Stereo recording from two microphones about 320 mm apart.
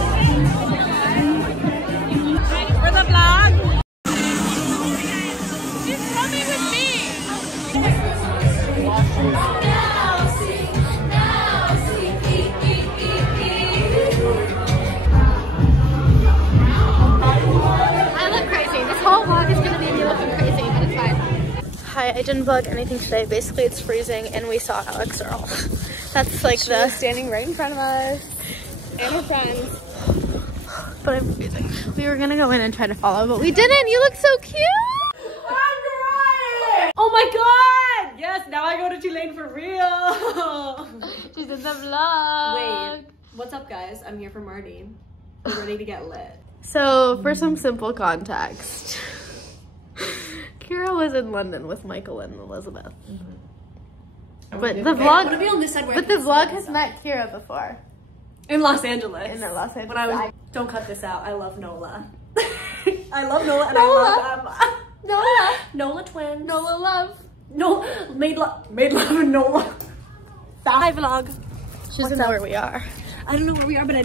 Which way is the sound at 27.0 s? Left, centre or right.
Centre.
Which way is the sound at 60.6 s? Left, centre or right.
Centre.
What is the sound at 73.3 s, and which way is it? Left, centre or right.
Speech, right.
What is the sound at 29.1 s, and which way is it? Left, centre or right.
A woman's voice, left.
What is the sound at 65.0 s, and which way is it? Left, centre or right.
A woman's voice, centre.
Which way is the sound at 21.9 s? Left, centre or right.
Centre.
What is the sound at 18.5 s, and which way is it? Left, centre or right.
Chatter, centre.